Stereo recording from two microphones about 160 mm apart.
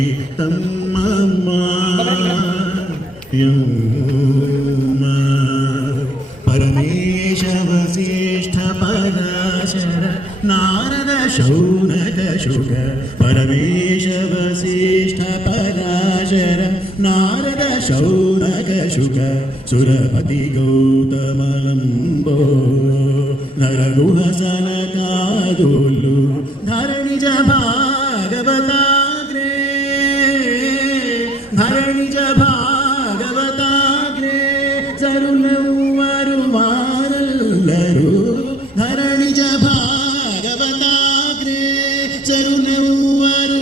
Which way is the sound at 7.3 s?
50° left (ahead or behind).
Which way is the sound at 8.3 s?
35° left (ahead or behind).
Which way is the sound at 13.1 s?
35° left (ahead or behind).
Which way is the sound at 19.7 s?
35° left (ahead or behind).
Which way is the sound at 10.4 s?
35° left (ahead or behind).